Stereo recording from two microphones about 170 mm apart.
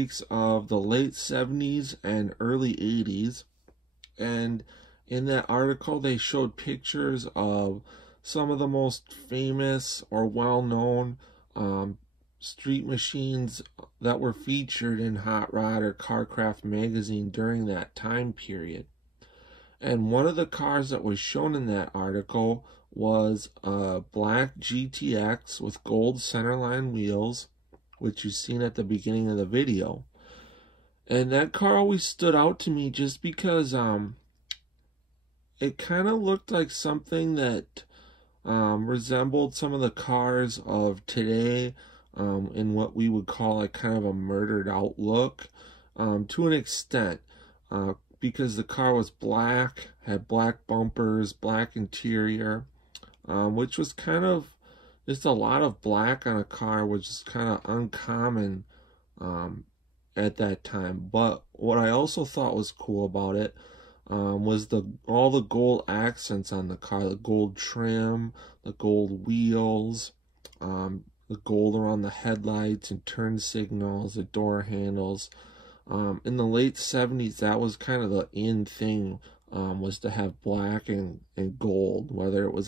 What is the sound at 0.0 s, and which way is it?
Speech, 25° right (ahead or behind).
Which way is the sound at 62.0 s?
25° right (ahead or behind).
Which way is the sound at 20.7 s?
25° right (ahead or behind).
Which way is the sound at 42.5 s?
25° right (ahead or behind).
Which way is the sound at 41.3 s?
25° right (ahead or behind).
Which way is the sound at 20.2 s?
25° right (ahead or behind).